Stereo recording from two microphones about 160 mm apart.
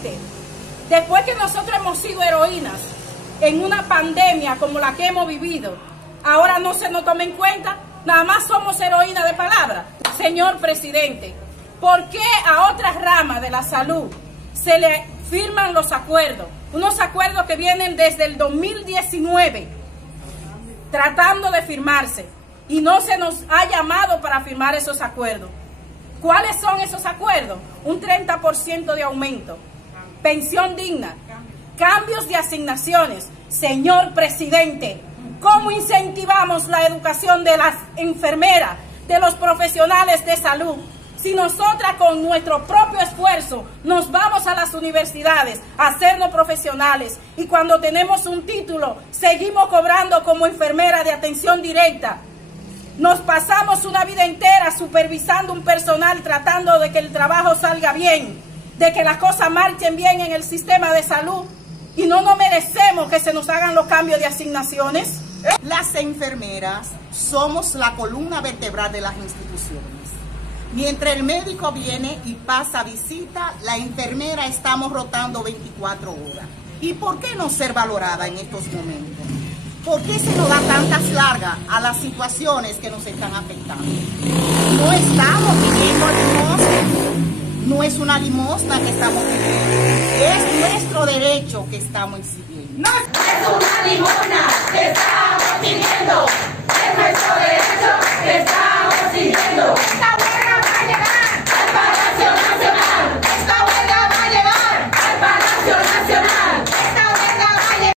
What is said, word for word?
gente, después que nosotros hemos sido heroínas en una pandemia como la que hemos vivido, ahora no se nos toma en cuenta, nada más somos heroínas de palabra. Señor presidente, ¿por qué a otras ramas de la salud se le firman los acuerdos? Unos acuerdos que vienen desde el dos mil diecinueve tratando de firmarse y no se nos ha llamado para firmar esos acuerdos. ¿Cuáles son esos acuerdos? Un treinta por ciento de aumento, pensión digna, cambios de asignaciones. Señor presidente, ¿cómo incentivamos la educación de las enfermeras, de los profesionales de salud, si nosotras con nuestro propio esfuerzo nos vamos a las universidades a hacernos profesionales y cuando tenemos un título seguimos cobrando como enfermera de atención directa? Nos pasamos una vida entera supervisando un personal, tratando de que el trabajo salga bien, de que las cosas marchen bien en el sistema de salud, y no nos merecemos que se nos hagan los cambios de asignaciones. Las enfermeras somos la columna vertebral de las instituciones. Mientras el médico viene y pasa visita, la enfermera estamos rotando veinticuatro horas. ¿Y por qué no ser valorada en estos momentos? ¿Por qué se nos da tantas largas a las situaciones que nos están afectando? No estamos pidiendo limosna, no es una limosna que estamos pidiendo, es nuestro derecho que estamos exigiendo. No es una limosna que estamos pidiendo, es nuestro derecho que estamos exigiendo. Esta huelga va a llegar al Palacio Nacional, esta huelga va a llegar al Palacio Nacional.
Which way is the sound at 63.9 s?
5° right (ahead or behind).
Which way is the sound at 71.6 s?
10° right (ahead or behind).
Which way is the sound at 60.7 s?
20° right (ahead or behind).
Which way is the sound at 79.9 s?
25° right (ahead or behind).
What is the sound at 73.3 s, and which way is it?
A woman's voice, 25° right (ahead or behind).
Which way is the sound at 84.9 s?
25° right (ahead or behind).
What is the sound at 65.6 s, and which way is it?
A woman's voice, 15° right (ahead or behind).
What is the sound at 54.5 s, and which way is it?
A woman's voice, 20° right (ahead or behind).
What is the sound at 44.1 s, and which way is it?
A woman's voice, 20° right (ahead or behind).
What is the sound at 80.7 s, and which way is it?
Speech, 10° right (ahead or behind).